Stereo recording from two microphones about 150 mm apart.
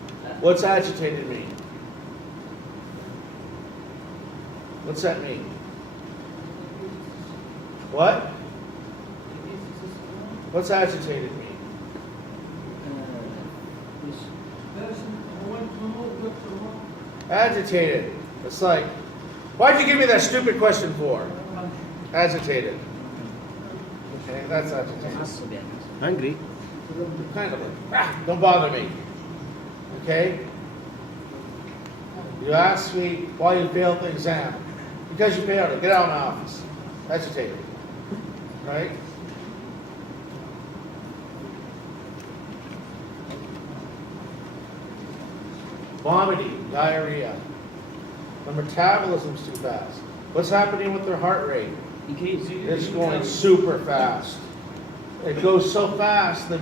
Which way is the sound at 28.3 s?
25° right (ahead or behind).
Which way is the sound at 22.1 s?
20° right (ahead or behind).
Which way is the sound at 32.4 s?
20° right (ahead or behind).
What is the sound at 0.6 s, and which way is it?
A man's voice, 20° right (ahead or behind).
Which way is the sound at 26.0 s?
90° left.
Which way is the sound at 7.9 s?
25° right (ahead or behind).